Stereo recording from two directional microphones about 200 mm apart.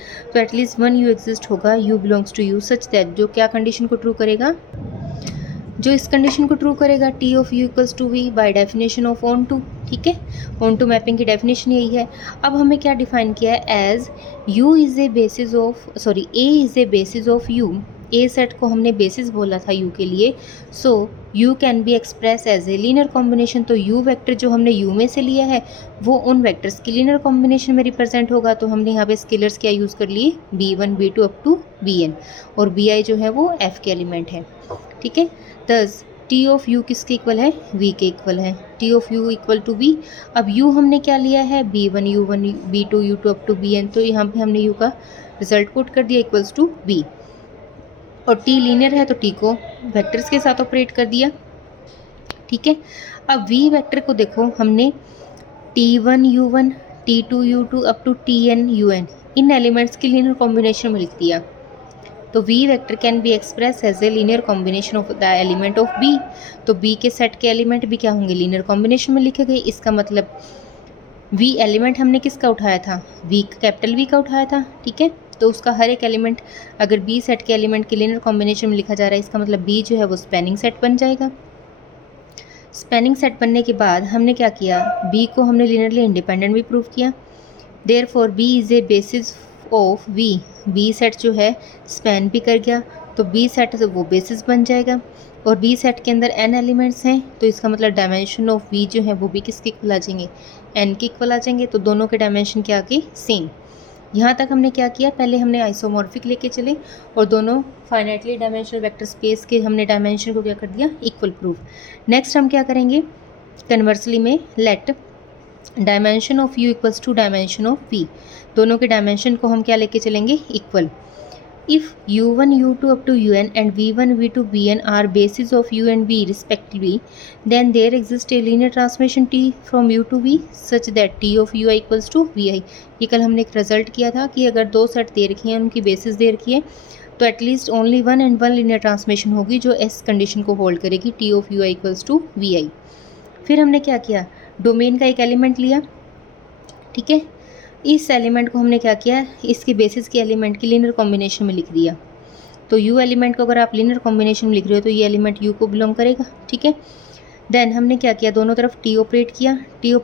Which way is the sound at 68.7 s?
40° left (ahead or behind).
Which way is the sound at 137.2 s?
45° left (ahead or behind).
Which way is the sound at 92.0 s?
45° left (ahead or behind).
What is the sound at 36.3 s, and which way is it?
A woman's voice, 45° left (ahead or behind).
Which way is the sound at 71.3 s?
40° left (ahead or behind).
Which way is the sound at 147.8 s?
45° left (ahead or behind).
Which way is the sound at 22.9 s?
40° left (ahead or behind).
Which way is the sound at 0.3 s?
50° left (ahead or behind).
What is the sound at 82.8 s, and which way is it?
A woman's voice, 45° left (ahead or behind).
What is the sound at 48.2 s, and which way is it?
A woman's voice, 40° left (ahead or behind).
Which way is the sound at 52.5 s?
45° left (ahead or behind).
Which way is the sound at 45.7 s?
45° left (ahead or behind).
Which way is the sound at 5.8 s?
45° left (ahead or behind).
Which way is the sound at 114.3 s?
45° left (ahead or behind).